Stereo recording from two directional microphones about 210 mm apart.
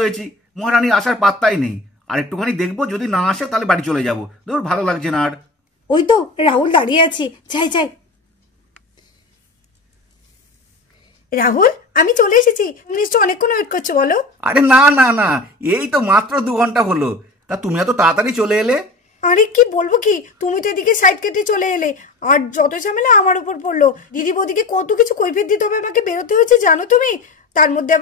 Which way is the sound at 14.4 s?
5° right (ahead or behind).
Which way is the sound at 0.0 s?
Centre (ahead or behind).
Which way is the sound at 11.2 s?
45° left (ahead or behind).